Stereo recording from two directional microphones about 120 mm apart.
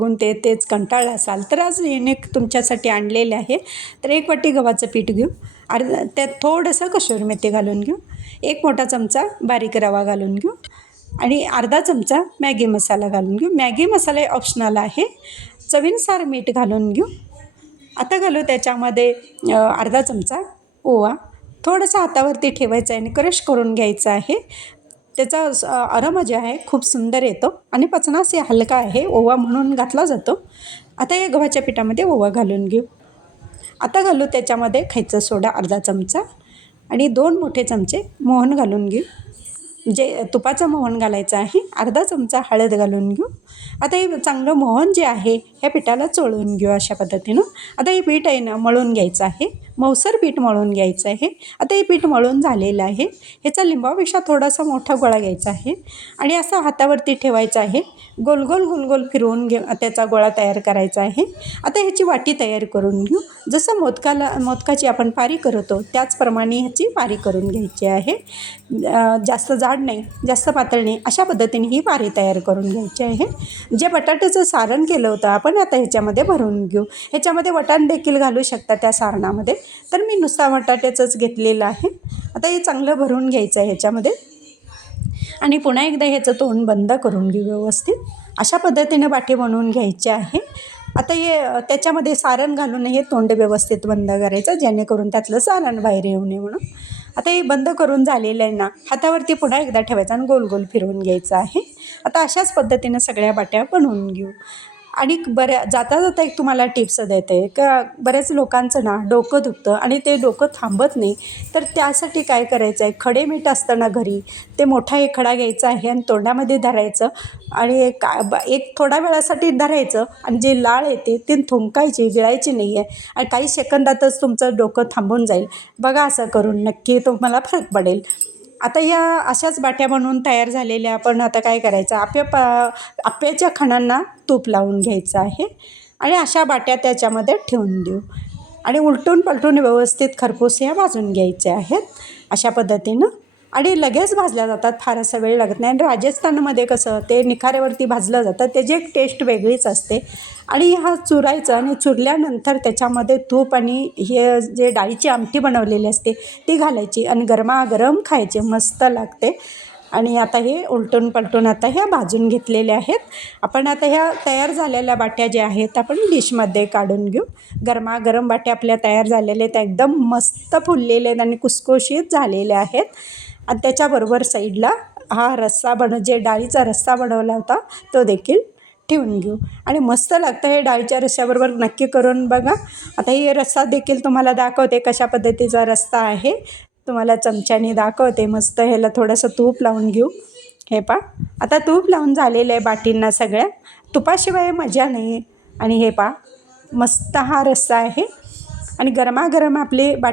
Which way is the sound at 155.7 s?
25° right (ahead or behind).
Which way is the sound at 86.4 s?
25° right (ahead or behind).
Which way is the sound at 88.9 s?
35° right (ahead or behind).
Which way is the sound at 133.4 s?
30° right (ahead or behind).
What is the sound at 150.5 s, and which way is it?
A woman's voice, 30° right (ahead or behind).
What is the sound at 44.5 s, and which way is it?
A woman's voice, 45° right (ahead or behind).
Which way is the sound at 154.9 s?
15° right (ahead or behind).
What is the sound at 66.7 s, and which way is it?
A woman's voice, 35° right (ahead or behind).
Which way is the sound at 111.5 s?
30° right (ahead or behind).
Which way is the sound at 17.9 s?
65° right (ahead or behind).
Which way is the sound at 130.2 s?
50° right (ahead or behind).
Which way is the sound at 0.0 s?
45° right (ahead or behind).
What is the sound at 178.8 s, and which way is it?
A woman's voice, 35° right (ahead or behind).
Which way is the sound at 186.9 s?
20° right (ahead or behind).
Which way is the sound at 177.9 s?
25° right (ahead or behind).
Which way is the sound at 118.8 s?
25° right (ahead or behind).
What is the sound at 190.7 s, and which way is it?
A woman's voice, 15° right (ahead or behind).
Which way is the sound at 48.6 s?
35° right (ahead or behind).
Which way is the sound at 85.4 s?
50° right (ahead or behind).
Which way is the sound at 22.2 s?
45° right (ahead or behind).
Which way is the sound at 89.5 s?
25° right (ahead or behind).